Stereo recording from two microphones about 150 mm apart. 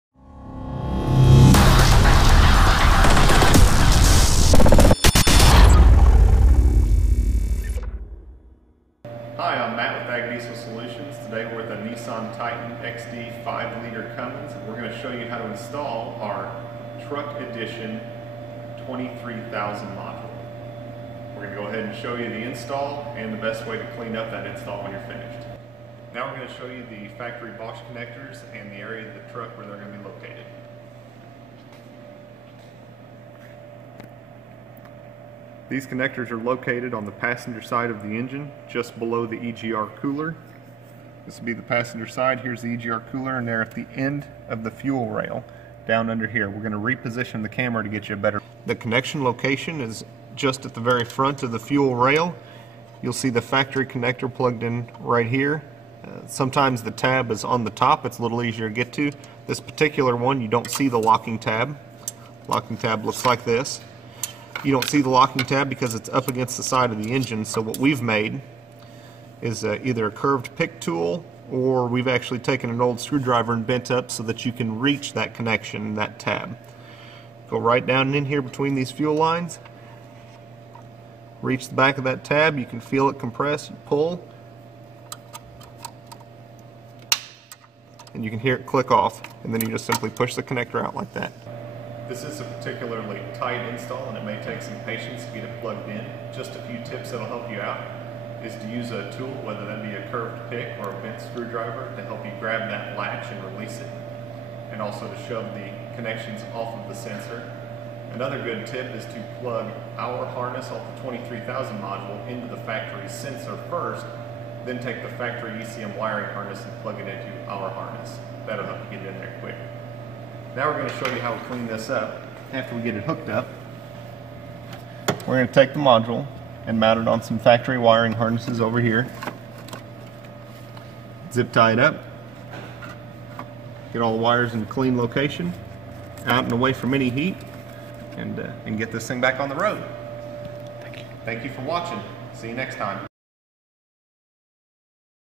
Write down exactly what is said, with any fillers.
Hi, I'm Matt with Ag Diesel Solutions. Today we're with a Nissan Titan X D five liter Cummins, and we're going to show you how to install our Truck Edition twenty-three thousand module. We're going to go ahead and show you the install and the best way to clean up that install when you're finished. Now we're going to show you the factory box connectors and the area of the truck where they're going to be located. These connectors are located on the passenger side of the engine, just below the E G R cooler. This will be the passenger side. Here's the E G R cooler, and they're at the end of the fuel rail, down under here. We're going to reposition the camera to get you a better. The connection location is just at the very front of the fuel rail. You'll see the factory connector plugged in right here. Uh, sometimes the tab is on the top. It's a little easier to get to. This particular one, you don't see the locking tab. Locking tab looks like this. You don't see the locking tab because it's up against the side of the engine, so what we've made is uh, either a curved pick tool, or we've actually taken an old screwdriver and bent up so that you can reach that connection, that tab. Go right down in here between these fuel lines, reach the back of that tab, you can feel it compress, you pull, and you can hear it click off, and then you just simply push the connector out like that. This is a particularly tight install, and it may take some patience to get it plugged in. Just a few tips that will help you out is to use a tool, whether that be a curved pick or a bent screwdriver, to help you grab that latch and release it, and also to shove the connections off of the sensor. Another good tip is to plug our harness off the twenty-three thousand module into the factory sensor first, then take the factory E C M wiring harness and plug it into our harness. That'll help you get it in there quick. Now we're going to show you how to clean this up after we get it hooked up. We're going to take the module and mount it on some factory wiring harnesses over here. Zip tie it up. Get all the wires in a clean location, out and away from any heat, and, uh, and get this thing back on the road. Thank you. Thank you for watching. See you next time.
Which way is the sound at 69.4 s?
5° right (ahead or behind).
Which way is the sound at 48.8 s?
10° right (ahead or behind).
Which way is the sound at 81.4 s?
5° right (ahead or behind).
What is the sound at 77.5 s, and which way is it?
Speech, centre (ahead or behind).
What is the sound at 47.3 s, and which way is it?
Speech, 20° right (ahead or behind).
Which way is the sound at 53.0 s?
5° right (ahead or behind).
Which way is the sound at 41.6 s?
40° right (ahead or behind).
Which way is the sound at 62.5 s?
10° right (ahead or behind).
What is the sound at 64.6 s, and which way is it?
Speech, 5° right (ahead or behind).